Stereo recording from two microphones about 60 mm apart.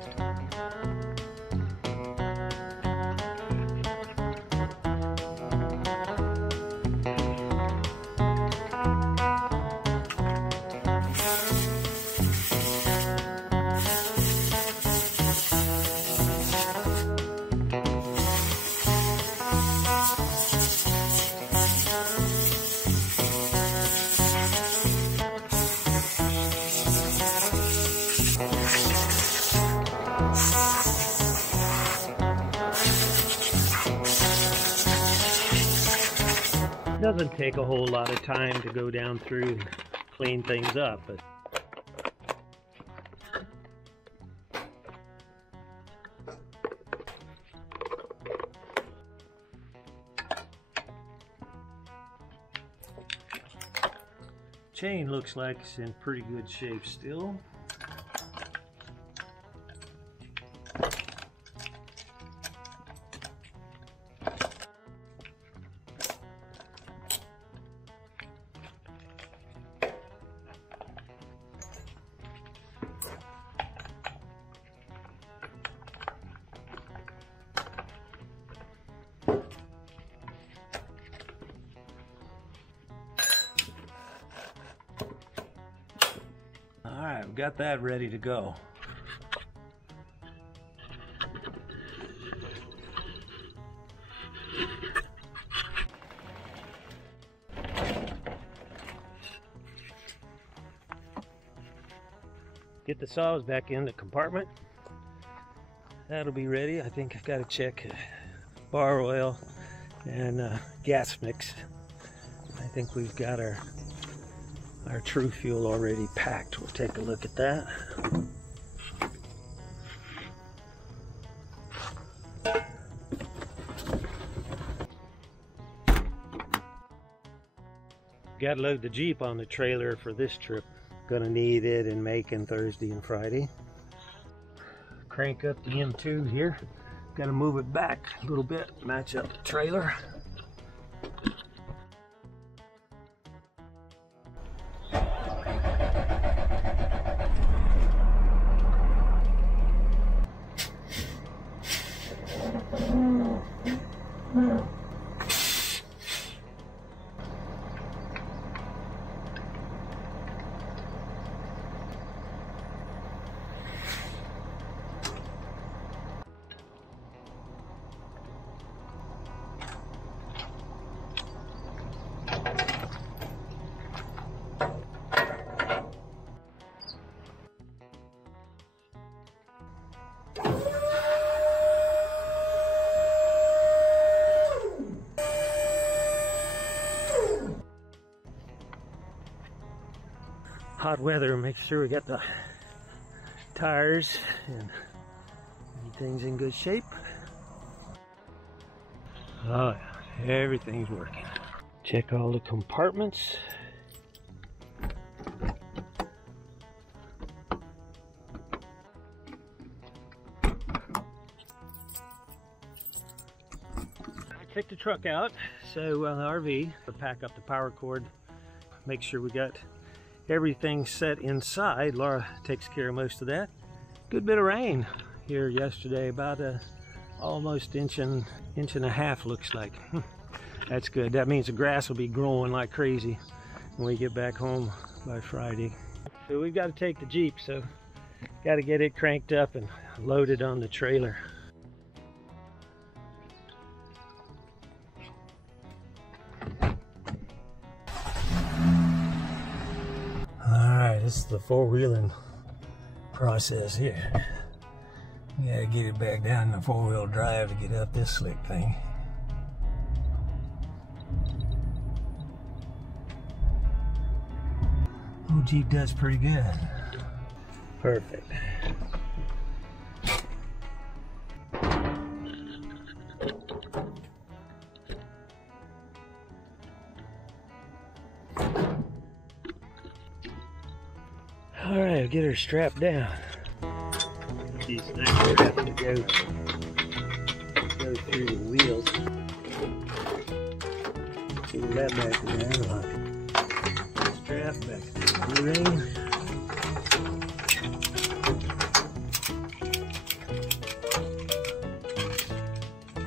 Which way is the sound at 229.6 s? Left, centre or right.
Centre.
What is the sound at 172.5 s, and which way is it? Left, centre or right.
Ratchet, left.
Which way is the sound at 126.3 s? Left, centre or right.
Centre.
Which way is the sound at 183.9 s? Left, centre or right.
Centre.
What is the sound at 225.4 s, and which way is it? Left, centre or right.
Speech, right.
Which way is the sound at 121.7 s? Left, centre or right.
Left.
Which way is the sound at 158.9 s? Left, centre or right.
Right.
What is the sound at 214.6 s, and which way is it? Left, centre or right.
Speech, centre.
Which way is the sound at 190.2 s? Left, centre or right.
Right.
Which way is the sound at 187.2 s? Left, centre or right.
Centre.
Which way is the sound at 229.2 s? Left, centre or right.
Centre.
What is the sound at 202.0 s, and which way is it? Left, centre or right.
Speech, right.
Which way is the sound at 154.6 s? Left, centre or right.
Right.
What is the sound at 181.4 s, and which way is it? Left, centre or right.
Music, centre.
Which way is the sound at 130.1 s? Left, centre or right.
Centre.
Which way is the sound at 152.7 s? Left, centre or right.
Centre.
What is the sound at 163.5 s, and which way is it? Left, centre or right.
Vehicle, right.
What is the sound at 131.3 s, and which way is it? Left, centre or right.
Speech, left.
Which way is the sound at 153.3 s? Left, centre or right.
Right.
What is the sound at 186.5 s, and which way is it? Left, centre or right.
Printer, centre.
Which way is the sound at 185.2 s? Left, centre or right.
Centre.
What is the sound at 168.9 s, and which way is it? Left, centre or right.
Vehicle, centre.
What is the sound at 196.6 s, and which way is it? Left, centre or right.
Speech, right.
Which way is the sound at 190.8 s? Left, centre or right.
Right.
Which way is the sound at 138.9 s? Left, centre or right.
Centre.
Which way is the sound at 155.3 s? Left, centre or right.
Centre.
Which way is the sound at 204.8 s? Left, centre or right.
Centre.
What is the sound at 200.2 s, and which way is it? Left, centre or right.
Speech, centre.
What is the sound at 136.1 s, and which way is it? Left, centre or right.
Speech, right.